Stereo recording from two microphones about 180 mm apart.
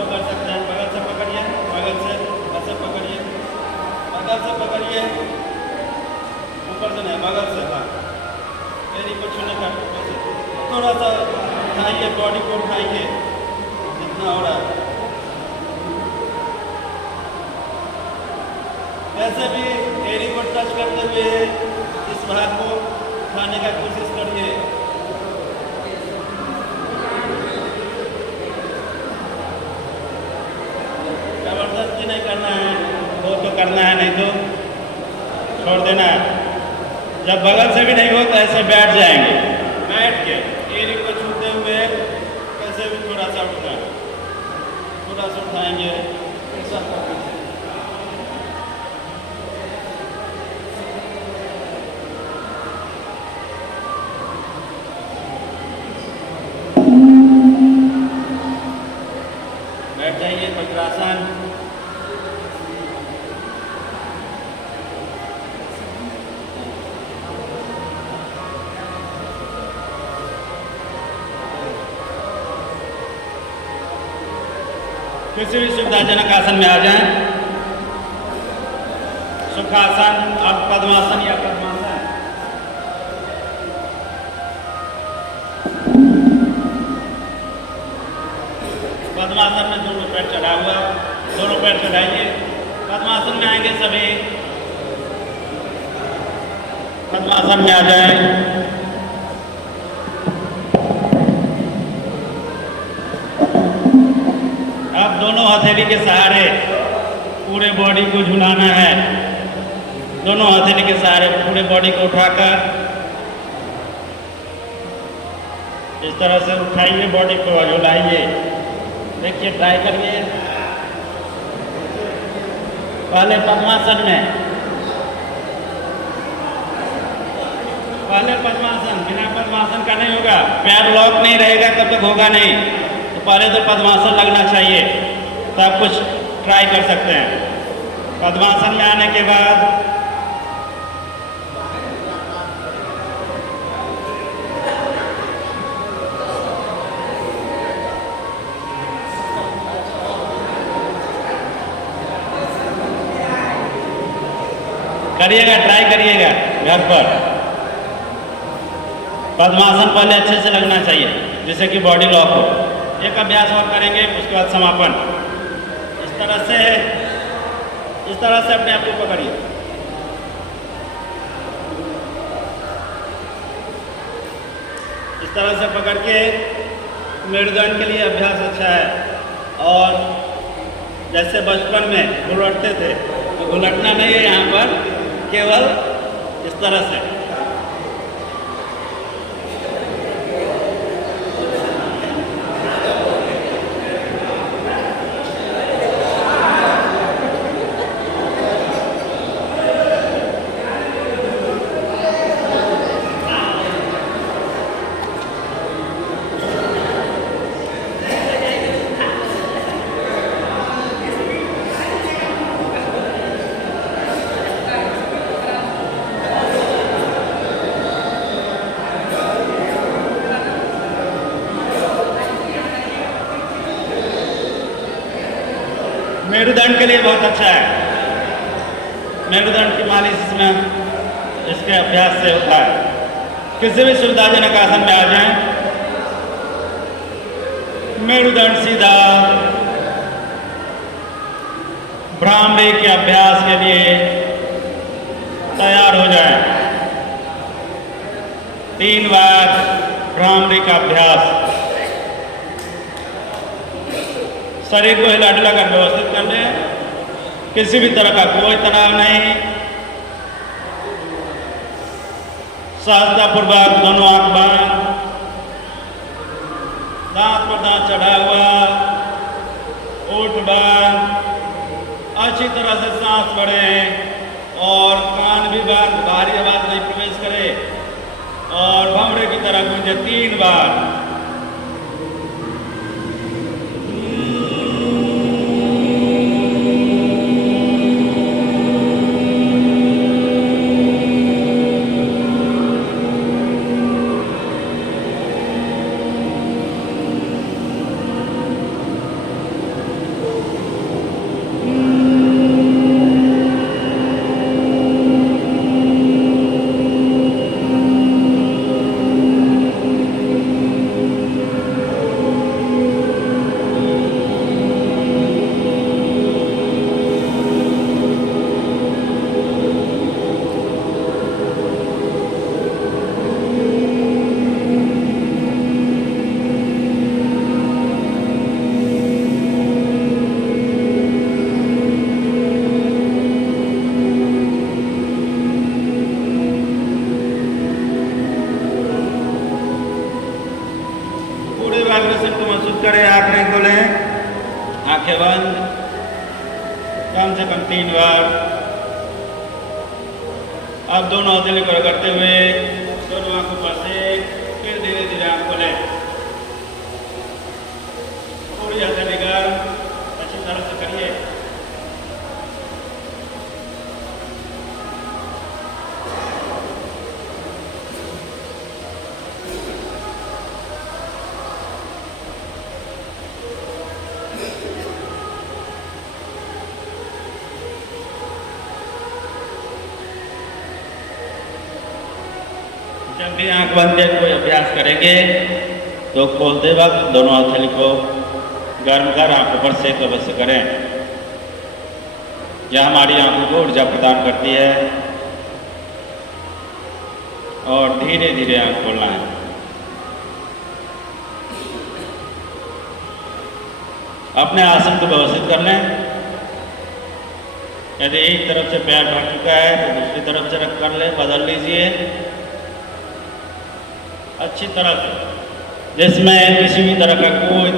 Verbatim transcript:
कर सकते हैं। बगल से पकड़िए, बगल से ऐसे पकड़िए, बगल से पकड़िए, ऊपर से नहीं, बगल से। हाँ, मेरी को छूने का थोड़ा सा उठाइए, बॉडी को उठाइए जितना हो रहा है। वैसे भी एरी को टच करते हुए इस भाग को उठाने का कोशिश करिए। जबरदस्ती नहीं करना है, वो तो करना है, नहीं तो छोड़ देना है। जब बगल से भी नहीं हो तो ऐसे बैठ जाएंगे, बैठ के एरी को छूते हुए कैसे भी थोड़ा सा उठना, थोड़ा सा उठाएंगे ऐसा। बैठ जाइए वज्रासन। किसी भी सुविधाजनक आसन में आ जाएं, सुखासन, अब पद्मासन या पद्मासन। पद्मासन में दोनों पैर चढ़ा हुआ, दोनों पैर चढ़ाइए। पद्मासन में आएंगे सभी, पद्मासन में आ जाएं। अब दोनों हथेली के सहारे पूरे बॉडी को झुलाना है। दोनों हथेली के सहारे पूरे बॉडी को उठाकर इस तरह से उठाइए, बॉडी को झुलाइए। देखिए, ट्राई करिए। पहले पद्मासन में, पहले पद्मासन, बिना पद्मासन का नहीं होगा। पैर लॉक नहीं रहेगा तब तक होगा नहीं। तो पहले तो पद्मासन लगना चाहिए, तब कुछ ट्राई कर सकते हैं। पद्मासन में आने के बाद करिएगा, ट्राई करिएगा घर पर। पद्मासन पहले अच्छे से लगना चाहिए जिससे कि बॉडी लॉक हो। एक अभ्यास और करेंगे, उसके बाद समापन। इस तरह से, इस तरह से अपने आप को पकड़िए। इस तरह से पकड़ के मेरुदंड के लिए अभ्यास अच्छा है। और जैसे बचपन में घुलटते थे, तो घुलटना नहीं है यहाँ पर, केवल इस तरह से। मेरुदंड के लिए बहुत अच्छा है। मेरुदंड की मालिश इसमें इसके अभ्यास से होता है। किसी भी सुविधाजनक आसन में आ जाएं, मेरुदंड सीधा। भ्रामरी के अभ्यास के लिए तैयार हो जाएं। तीन बार भ्रामरी का अभ्यास। शरीर को हिला डुला कर व्यवस्थित कर लें। किसी भी तरह का कोई तनाव नहीं। सहजतापूर्वक दोनों आंख बंद, दांत पर दांत चढ़ा हुआ, ओठ बंद, अच्छी तरह से सांस बढ़े और कान भी बंद, बाहरी आवाज नहीं प्रवेश करे और भंवरे की तरह गूंजे तीन बार। को महसूस करें। आंखें खोलें, आंखें बंद, कम से कम तीन बार। अब दोनों हथेली को रगड़ते हुए दोनों आंखों पर से फिर धीरे धीरे आंख खोलें। पूरी हथेली गर्म अच्छी तरह से करिए। जब भी आंख बंद के कोई अभ्यास करेंगे तो खोलते वक्त दोनों हथेली को गर्म कर आंखों पर सेक अवश्य करें। यह हमारी आंखों को ऊर्जा प्रदान करती है। और धीरे धीरे आंख खोलना है। अपने आसन को व्यवस्थित कर लें। यदि एक तरफ से पैर ढक चुका है तो दूसरी तरफ से रख कर ले, बदल लीजिए अच्छी तरह से, जिसमें किसी भी तरह का कोई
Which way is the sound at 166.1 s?
40° right (ahead or behind).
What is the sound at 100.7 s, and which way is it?
Fireworks, 45° right (ahead or behind).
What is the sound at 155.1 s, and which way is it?
A man's voice, 40° right (ahead or behind).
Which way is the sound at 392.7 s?
40° right (ahead or behind).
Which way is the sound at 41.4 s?
40° right (ahead or behind).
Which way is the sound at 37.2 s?
40° right (ahead or behind).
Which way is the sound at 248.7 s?
40° right (ahead or behind).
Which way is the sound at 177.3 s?
40° right (ahead or behind).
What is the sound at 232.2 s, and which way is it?
A man's voice, 40° right (ahead or behind).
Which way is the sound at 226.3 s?
40° right (ahead or behind).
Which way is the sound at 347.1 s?
40° right (ahead or behind).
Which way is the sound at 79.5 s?
40° right (ahead or behind).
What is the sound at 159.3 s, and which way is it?
A man's voice, 40° right (ahead or behind).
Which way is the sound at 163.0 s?
40° right (ahead or behind).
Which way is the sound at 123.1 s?
40° right (ahead or behind).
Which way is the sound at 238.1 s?
40° right (ahead or behind).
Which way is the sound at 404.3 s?
40° right (ahead or behind).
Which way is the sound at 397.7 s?
40° right (ahead or behind).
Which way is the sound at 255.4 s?
40° right (ahead or behind).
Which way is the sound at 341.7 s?
40° right (ahead or behind).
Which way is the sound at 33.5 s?
40° right (ahead or behind).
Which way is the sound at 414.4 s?
40° right (ahead or behind).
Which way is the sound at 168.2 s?
40° right (ahead or behind).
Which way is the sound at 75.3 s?
40° right (ahead or behind).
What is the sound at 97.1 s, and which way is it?
A man's voice, 40° right (ahead or behind).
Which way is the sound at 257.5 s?
40° right (ahead or behind).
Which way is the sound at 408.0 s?
40° right (ahead or behind).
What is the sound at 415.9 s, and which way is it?
A man's voice, 40° right (ahead or behind).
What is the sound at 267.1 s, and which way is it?
Chant, 40° right (ahead or behind).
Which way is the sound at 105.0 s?
40° right (ahead or behind).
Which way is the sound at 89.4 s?
40° right (ahead or behind).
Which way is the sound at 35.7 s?
40° right (ahead or behind).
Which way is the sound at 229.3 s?
40° right (ahead or behind).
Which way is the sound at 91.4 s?
40° right (ahead or behind).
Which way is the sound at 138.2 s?
40° right (ahead or behind).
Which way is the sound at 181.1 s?
40° right (ahead or behind).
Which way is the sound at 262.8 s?
40° right (ahead or behind).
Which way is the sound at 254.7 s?
40° right (ahead or behind).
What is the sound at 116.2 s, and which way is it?
A man's voice, 40° right (ahead or behind).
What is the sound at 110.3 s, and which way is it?
A man's voice, 40° right (ahead or behind).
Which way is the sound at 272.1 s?
40° right (ahead or behind).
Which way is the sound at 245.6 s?
40° right (ahead or behind).